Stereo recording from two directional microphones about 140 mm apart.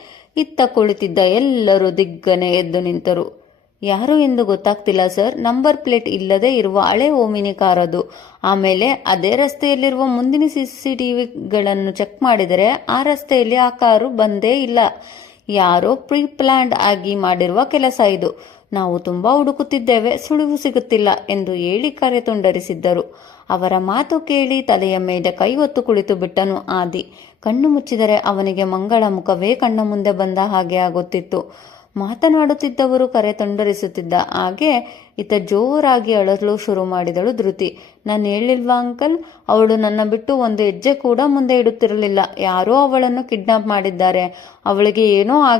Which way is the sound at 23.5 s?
30° left (ahead or behind).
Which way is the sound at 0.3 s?
30° left (ahead or behind).